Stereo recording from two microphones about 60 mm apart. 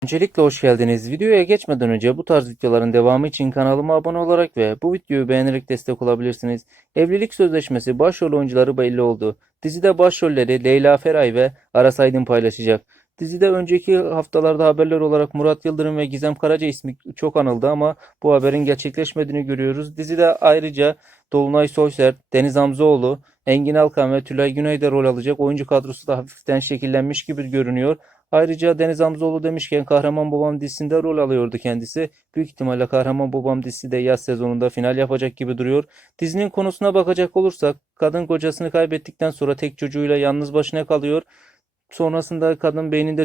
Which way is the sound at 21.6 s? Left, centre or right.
Right.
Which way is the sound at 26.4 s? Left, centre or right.
Right.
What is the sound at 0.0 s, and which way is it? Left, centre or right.
Speech, right.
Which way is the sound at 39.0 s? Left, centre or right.
Centre.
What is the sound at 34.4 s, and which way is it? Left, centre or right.
Speech, right.